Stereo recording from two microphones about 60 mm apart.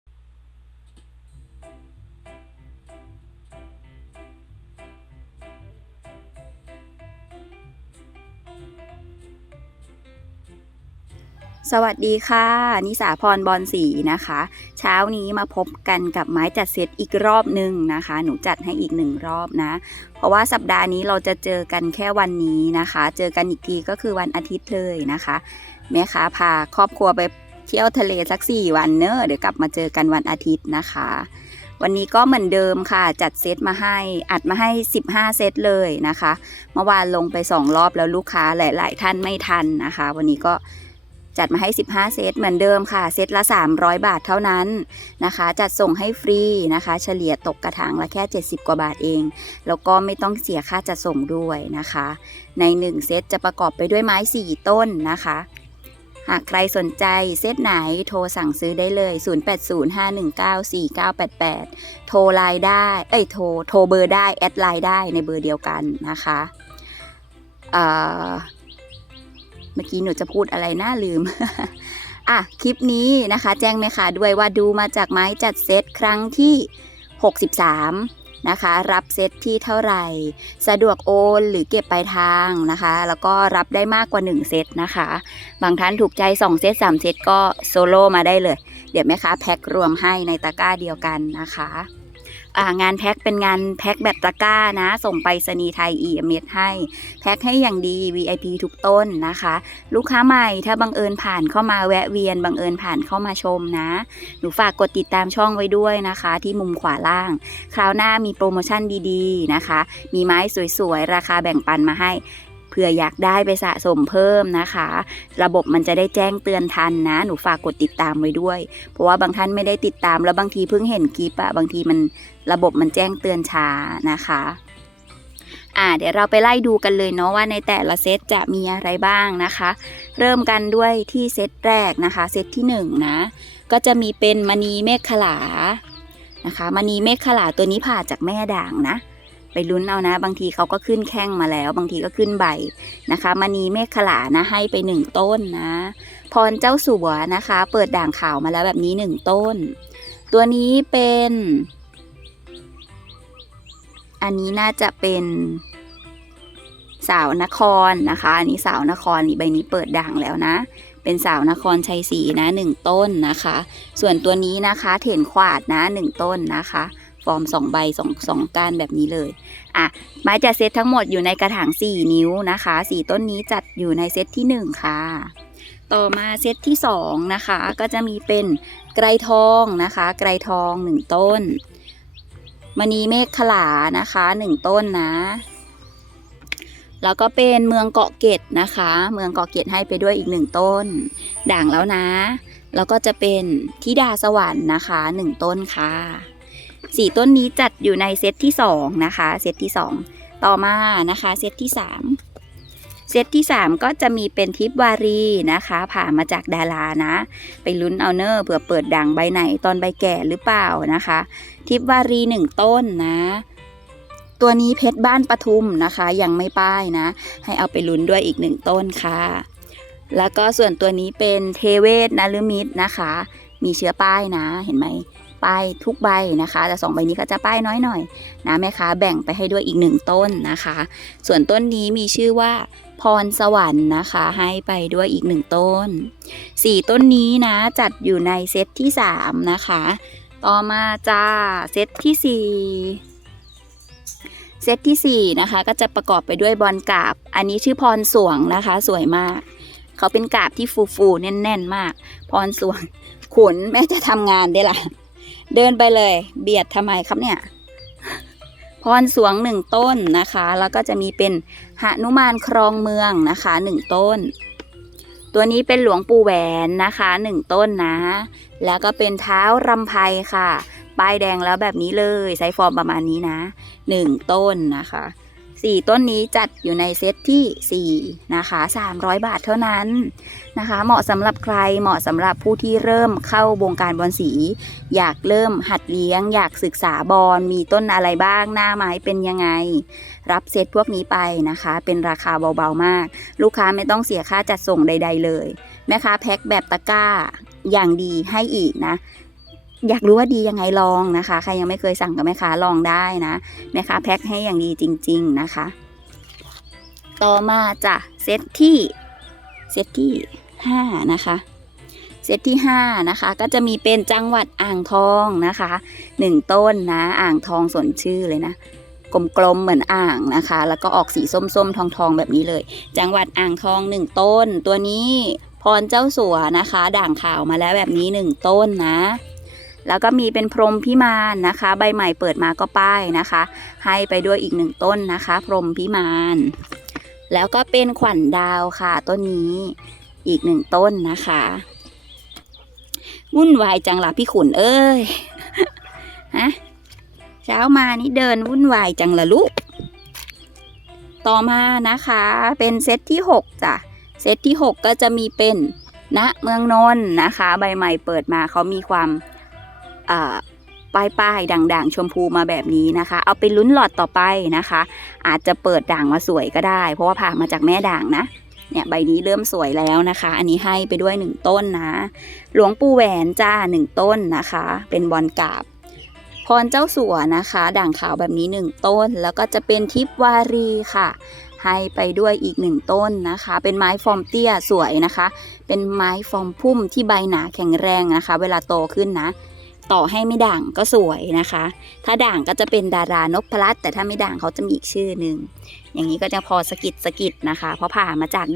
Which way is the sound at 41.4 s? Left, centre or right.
Right.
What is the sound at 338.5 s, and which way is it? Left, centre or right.
Speech, right.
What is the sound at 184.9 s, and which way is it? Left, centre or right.
Speech, right.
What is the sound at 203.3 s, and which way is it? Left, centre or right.
A woman's voice, centre.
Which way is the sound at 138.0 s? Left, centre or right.
Right.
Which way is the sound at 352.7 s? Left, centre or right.
Right.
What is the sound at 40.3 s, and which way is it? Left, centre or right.
Speech, right.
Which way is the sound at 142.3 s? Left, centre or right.
Right.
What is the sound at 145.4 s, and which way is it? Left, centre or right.
Speech, right.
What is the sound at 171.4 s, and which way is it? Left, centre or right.
Speech, right.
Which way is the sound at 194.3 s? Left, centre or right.
Right.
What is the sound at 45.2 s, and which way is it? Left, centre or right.
Speech, right.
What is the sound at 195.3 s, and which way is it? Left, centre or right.
Speech, right.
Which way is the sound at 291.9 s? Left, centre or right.
Right.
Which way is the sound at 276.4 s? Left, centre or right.
Right.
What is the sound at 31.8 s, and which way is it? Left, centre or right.
A woman's voice, right.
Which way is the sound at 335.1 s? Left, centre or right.
Right.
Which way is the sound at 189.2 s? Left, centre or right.
Right.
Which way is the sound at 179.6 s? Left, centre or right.
Right.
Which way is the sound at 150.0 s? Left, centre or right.
Right.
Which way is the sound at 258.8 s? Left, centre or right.
Right.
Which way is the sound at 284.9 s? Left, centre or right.
Right.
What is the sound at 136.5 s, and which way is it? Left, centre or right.
Speech, right.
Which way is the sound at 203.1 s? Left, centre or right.
Centre.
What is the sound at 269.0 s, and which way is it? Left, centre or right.
A woman's voice, right.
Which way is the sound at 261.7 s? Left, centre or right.
Right.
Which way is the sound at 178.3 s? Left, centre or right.
Right.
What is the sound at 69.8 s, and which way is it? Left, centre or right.
A woman's voice, right.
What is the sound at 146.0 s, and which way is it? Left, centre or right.
A woman's voice, right.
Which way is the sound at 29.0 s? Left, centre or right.
Right.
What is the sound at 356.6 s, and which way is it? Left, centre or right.
Speech, right.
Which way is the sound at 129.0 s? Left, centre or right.
Right.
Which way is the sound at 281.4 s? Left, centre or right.
Right.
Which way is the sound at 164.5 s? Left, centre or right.
Right.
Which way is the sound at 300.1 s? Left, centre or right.
Right.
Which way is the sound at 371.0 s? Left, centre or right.
Right.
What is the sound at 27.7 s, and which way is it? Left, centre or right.
Speech, right.